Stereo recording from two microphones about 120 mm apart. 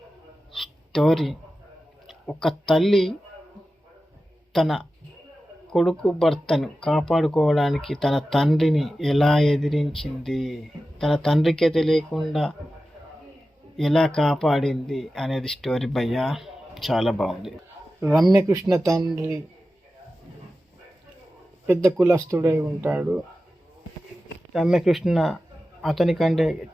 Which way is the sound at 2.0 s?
5° left (ahead or behind).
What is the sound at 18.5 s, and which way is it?
Speech, 25° right (ahead or behind).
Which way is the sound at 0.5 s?
Centre (ahead or behind).